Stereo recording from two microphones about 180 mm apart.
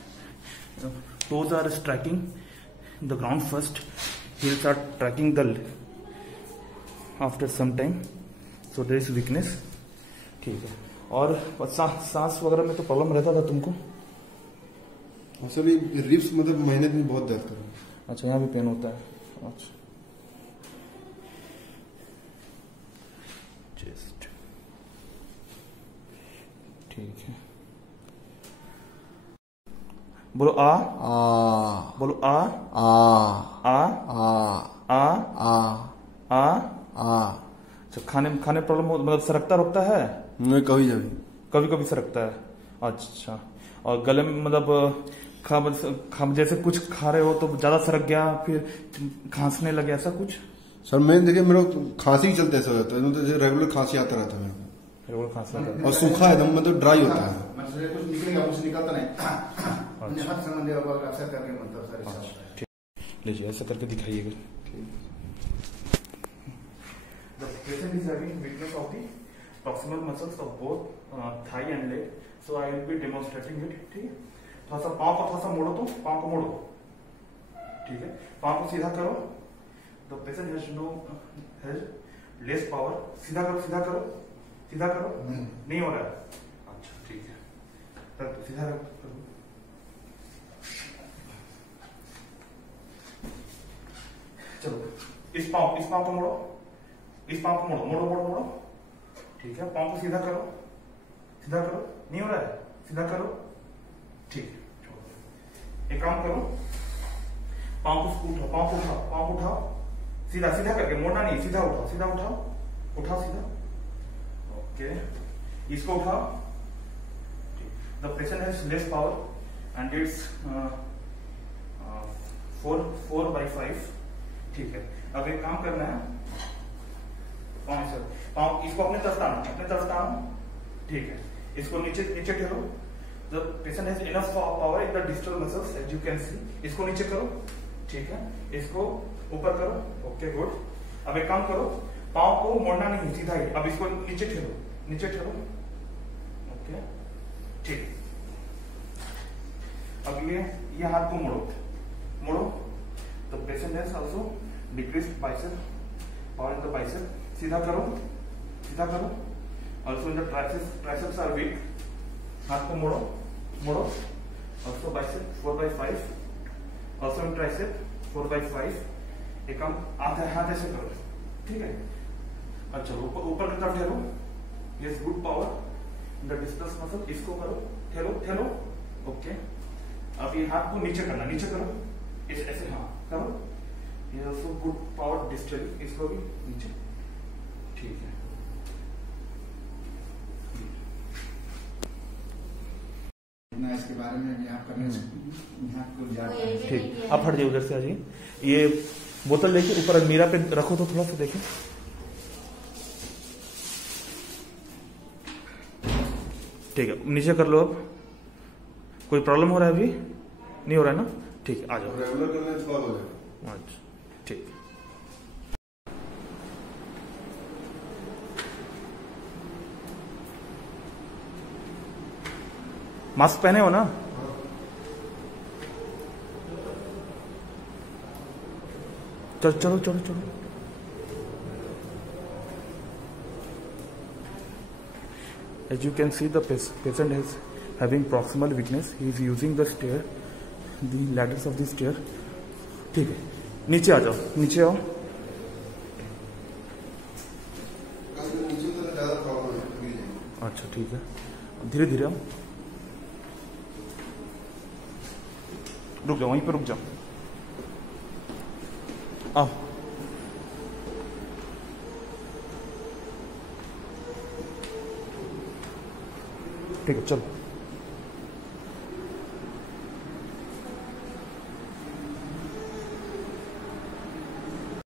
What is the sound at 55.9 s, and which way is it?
A man's voice, 45° left (ahead or behind).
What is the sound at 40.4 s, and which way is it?
Mantra, 30° left (ahead or behind).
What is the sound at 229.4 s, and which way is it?
Speech, 10° left (ahead or behind).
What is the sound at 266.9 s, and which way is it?
A man's voice, 15° left (ahead or behind).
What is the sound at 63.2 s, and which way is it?
A man's voice, 30° left (ahead or behind).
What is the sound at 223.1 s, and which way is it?
A man's voice, 15° left (ahead or behind).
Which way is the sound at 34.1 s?
25° left (ahead or behind).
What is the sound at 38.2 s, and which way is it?
A man's voice, centre (ahead or behind).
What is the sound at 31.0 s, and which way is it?
Mantra, 25° left (ahead or behind).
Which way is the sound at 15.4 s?
50° left (ahead or behind).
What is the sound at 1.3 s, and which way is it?
Speech, centre (ahead or behind).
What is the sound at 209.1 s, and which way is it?
A man's voice, 5° left (ahead or behind).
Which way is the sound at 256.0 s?
10° left (ahead or behind).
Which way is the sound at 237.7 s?
15° left (ahead or behind).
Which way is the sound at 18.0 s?
25° left (ahead or behind).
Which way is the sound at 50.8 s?
30° left (ahead or behind).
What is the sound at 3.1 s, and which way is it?
Speech, centre (ahead or behind).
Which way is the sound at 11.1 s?
25° left (ahead or behind).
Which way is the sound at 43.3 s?
10° left (ahead or behind).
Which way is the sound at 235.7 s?
Centre (ahead or behind).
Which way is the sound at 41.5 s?
10° left (ahead or behind).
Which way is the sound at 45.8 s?
5° left (ahead or behind).